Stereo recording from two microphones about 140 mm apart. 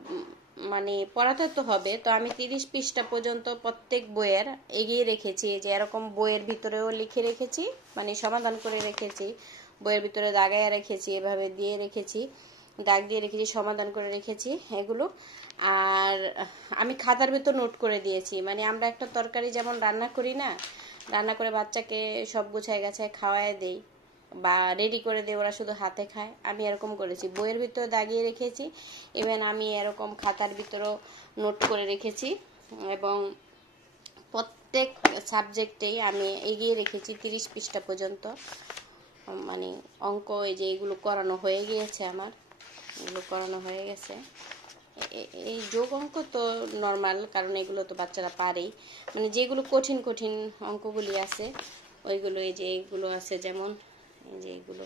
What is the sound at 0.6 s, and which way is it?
Speech, 35° right (ahead or behind).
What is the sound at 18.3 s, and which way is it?
Speech, 30° right (ahead or behind).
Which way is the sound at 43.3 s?
40° right (ahead or behind).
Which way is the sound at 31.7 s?
40° right (ahead or behind).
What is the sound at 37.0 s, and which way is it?
Speech, 30° right (ahead or behind).